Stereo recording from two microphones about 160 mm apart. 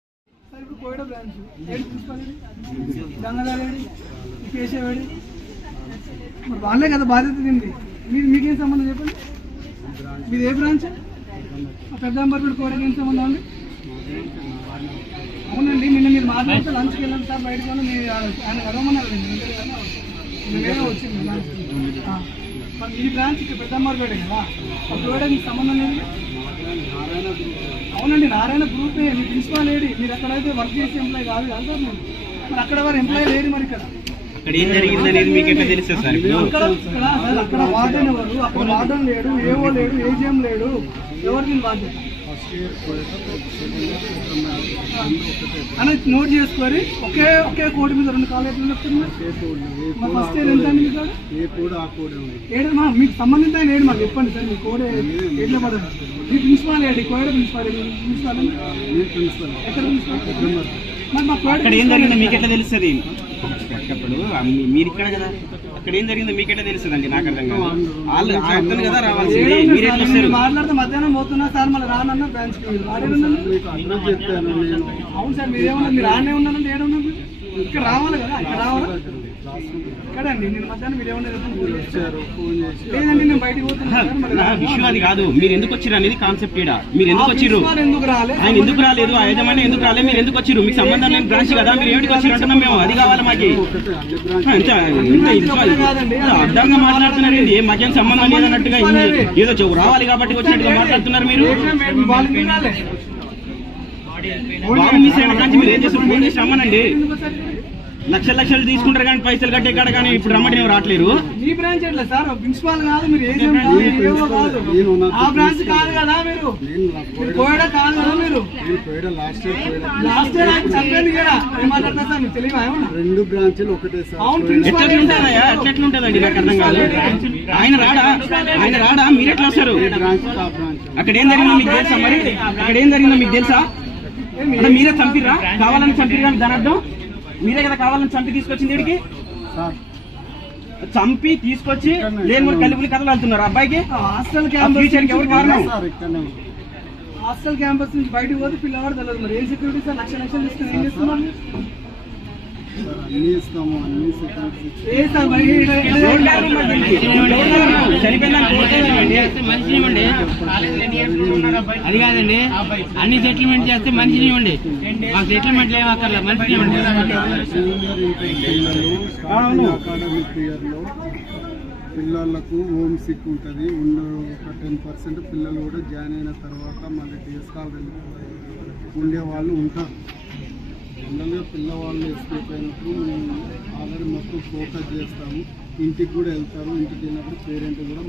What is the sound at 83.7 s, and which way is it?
A man's voice, 90° left.